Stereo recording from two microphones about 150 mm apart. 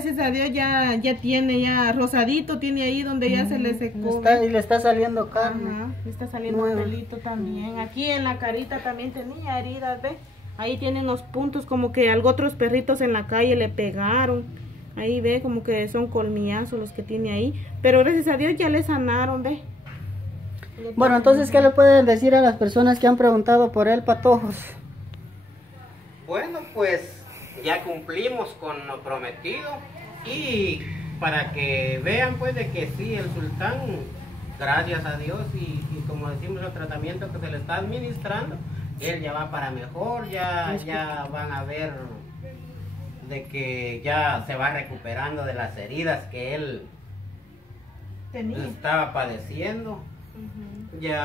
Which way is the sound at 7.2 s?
30° right (ahead or behind).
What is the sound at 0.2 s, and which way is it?
Speech, 75° right (ahead or behind).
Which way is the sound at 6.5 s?
15° right (ahead or behind).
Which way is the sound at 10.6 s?
35° right (ahead or behind).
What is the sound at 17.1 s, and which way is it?
A woman's voice, 55° right (ahead or behind).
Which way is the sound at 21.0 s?
10° right (ahead or behind).